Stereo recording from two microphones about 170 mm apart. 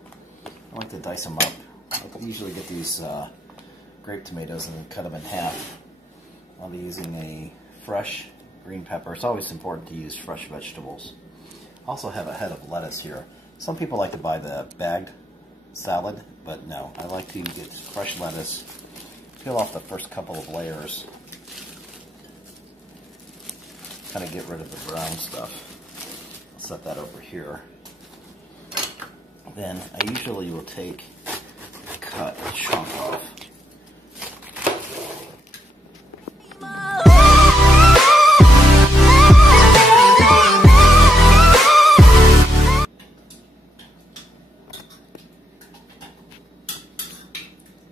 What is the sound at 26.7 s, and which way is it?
Speech, centre (ahead or behind).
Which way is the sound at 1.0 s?
15° left (ahead or behind).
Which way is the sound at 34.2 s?
5° right (ahead or behind).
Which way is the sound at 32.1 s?
Centre (ahead or behind).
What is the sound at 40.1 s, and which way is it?
Music, centre (ahead or behind).